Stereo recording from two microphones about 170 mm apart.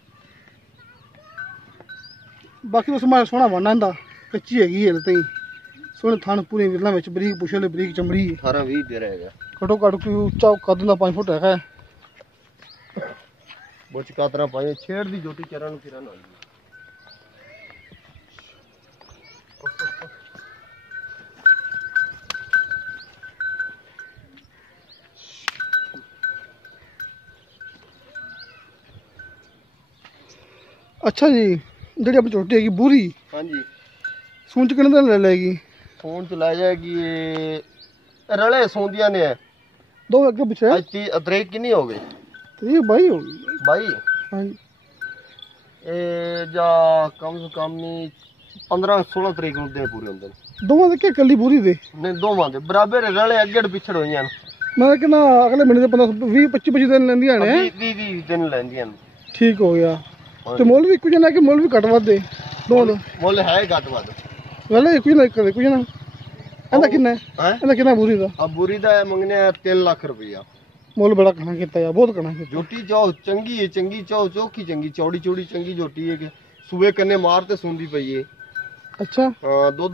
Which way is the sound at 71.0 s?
5° right (ahead or behind).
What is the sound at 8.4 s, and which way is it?
Speech, 65° right (ahead or behind).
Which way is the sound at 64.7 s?
5° right (ahead or behind).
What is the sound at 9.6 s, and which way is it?
Speech, 10° right (ahead or behind).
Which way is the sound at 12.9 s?
60° right (ahead or behind).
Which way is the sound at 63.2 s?
35° left (ahead or behind).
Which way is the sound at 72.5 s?
50° left (ahead or behind).